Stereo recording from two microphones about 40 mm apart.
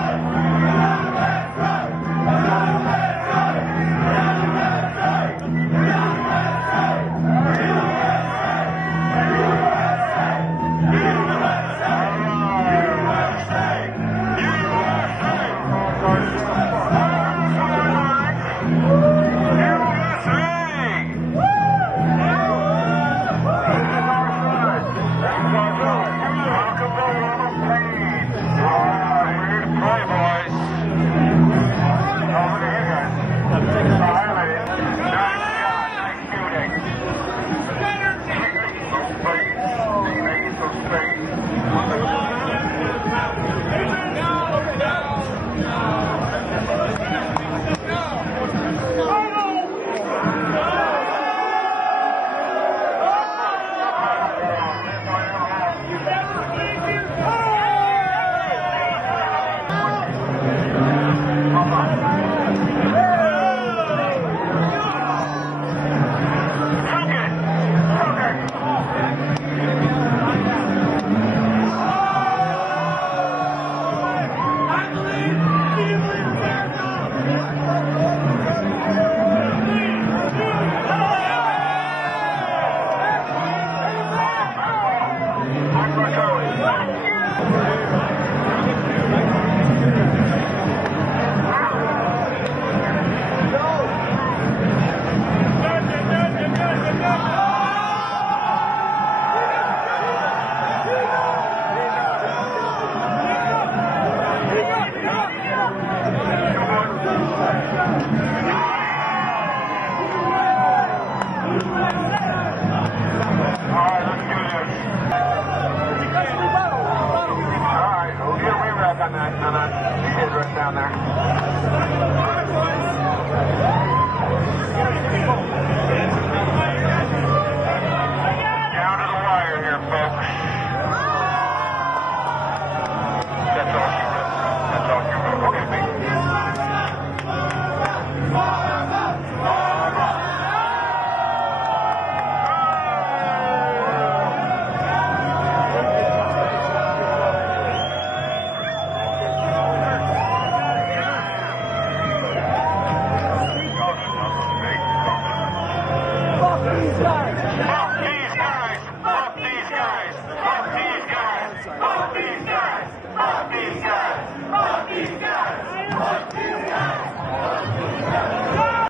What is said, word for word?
Down there. Down to the wire here, folks. That's all she wrote. That's all she wrote. Okay, me.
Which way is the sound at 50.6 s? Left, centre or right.
Right.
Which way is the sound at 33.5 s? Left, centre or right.
Right.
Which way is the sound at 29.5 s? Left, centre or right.
Left.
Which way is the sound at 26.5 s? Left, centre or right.
Right.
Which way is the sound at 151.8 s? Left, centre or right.
Right.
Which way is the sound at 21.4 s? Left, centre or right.
Right.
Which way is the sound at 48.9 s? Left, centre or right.
Right.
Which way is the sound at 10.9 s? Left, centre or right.
Right.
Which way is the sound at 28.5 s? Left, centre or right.
Right.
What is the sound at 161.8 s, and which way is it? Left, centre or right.
Battle cry, right.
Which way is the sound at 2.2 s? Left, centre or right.
Right.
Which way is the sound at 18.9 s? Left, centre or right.
Left.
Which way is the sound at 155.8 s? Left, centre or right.
Right.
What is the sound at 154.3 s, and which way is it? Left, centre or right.
Vehicle, right.